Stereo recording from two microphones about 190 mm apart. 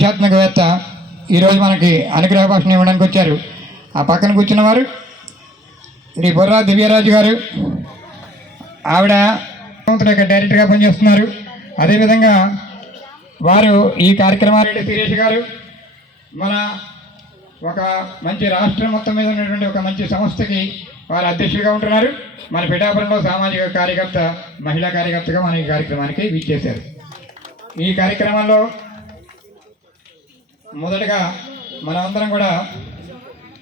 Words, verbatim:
ఆధ్యాత్మికవేత్త ఈరోజు మనకి అనుగ్రహ భాషణ ఇవ్వడానికి వచ్చారు. ఆ పక్కన కూర్చున్న వారు శ్రీ బొర్రా దివ్యరాజు గారు. ఆవిడ యొక్క డైరెక్టర్గా పనిచేస్తున్నారు. అదేవిధంగా వారు ఈ కార్యక్రమారెడ్డి సురేష్ గారు మన ఒక మంచి రాష్ట్రం మొత్తం మీద ఉన్నటువంటి ఒక మంచి సంస్థకి వారు అధ్యక్షులుగా ఉంటున్నారు. మన పిఠాపురంలో సామాజిక కార్యకర్త, మహిళా కార్యకర్తగా మన ఈ కార్యక్రమానికి విచ్చేశారు. ఈ కార్యక్రమంలో మొదటగా మనమందరం కూడా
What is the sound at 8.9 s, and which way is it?
Speech, 15° right (ahead or behind).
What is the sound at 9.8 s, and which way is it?
Speech, 50° left (ahead or behind).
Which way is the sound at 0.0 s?
30° right (ahead or behind).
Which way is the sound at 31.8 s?
30° left (ahead or behind).